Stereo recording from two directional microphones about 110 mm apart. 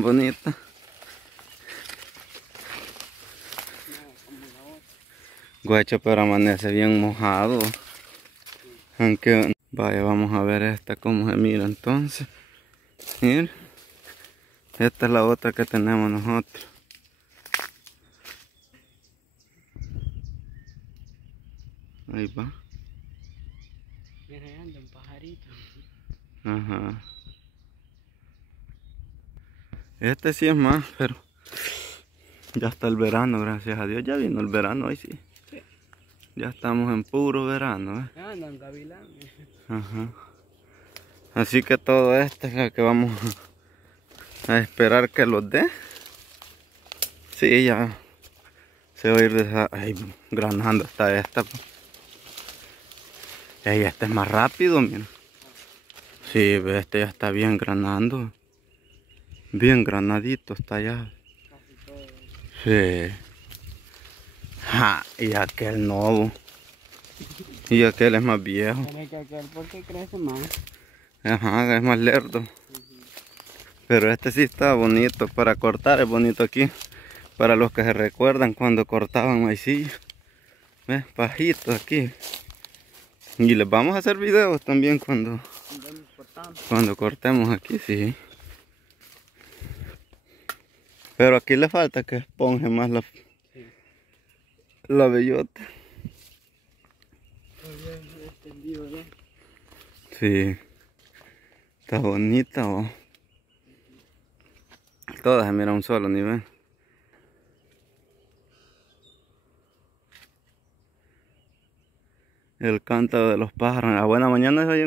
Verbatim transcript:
Bonito. Guacho, pero amanece bien mojado. Aunque vaya, vamos a ver esta cómo se mira entonces. Miren. Esta es la otra que tenemos nosotros. Ahí va. Mira, ahí anda un pajarito. Ajá. Este sí es más, pero ya está el verano, gracias a Dios. Ya vino el verano, ahí sí. Sí. Ya estamos en puro verano, ¿eh? Ah, andan gavilán. Ajá. Así que todo esto es lo que vamos a esperar que los dé. Sí, ya se va a ir de esa. Ay, granando está esta. Ey, este es más rápido, mira. Sí, este ya está bien granando. Bien granadito está ya. Casi todo. Sí. Ja, y aquel nuevo. Y aquel es más viejo. Tiene que aquel porque crece más. Ajá, es más lerdo. Uh-huh. Pero este sí está bonito. Para cortar es bonito aquí. Para los que se recuerdan cuando cortaban maicillo. ¿Ves? Pajitos aquí. Y les vamos a hacer videos también cuando, cuando cortemos aquí, sí. Pero aquí le falta que esponje más la, sí. la bellota. Sí. Está bonita, oh. Todas se mira un solo nivel. El cántaro de los pájaros. A buena mañana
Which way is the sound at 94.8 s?
15° left (ahead or behind).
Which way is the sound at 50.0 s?
20° left (ahead or behind).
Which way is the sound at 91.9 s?
60° left (ahead or behind).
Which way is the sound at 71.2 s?
5° left (ahead or behind).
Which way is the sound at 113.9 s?
15° left (ahead or behind).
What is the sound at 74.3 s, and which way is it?
Speech, 20° left (ahead or behind).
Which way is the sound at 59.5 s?
20° left (ahead or behind).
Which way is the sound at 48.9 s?
25° left (ahead or behind).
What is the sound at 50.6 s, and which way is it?
Speech, 5° left (ahead or behind).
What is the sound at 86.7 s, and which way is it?
Speech, 10° left (ahead or behind).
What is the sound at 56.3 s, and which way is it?
Speech, 5° left (ahead or behind).